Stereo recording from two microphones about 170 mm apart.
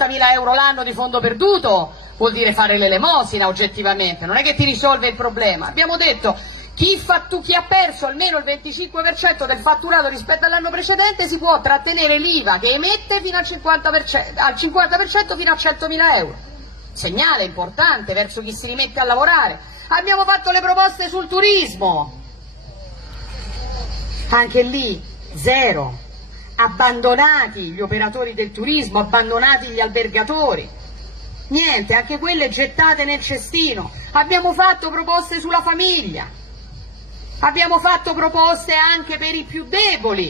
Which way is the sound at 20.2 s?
15° right (ahead or behind).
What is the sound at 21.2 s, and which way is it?
Speech, 20° right (ahead or behind).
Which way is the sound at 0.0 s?
20° right (ahead or behind).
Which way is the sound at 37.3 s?
15° right (ahead or behind).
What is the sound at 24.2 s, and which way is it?
Speech, 15° right (ahead or behind).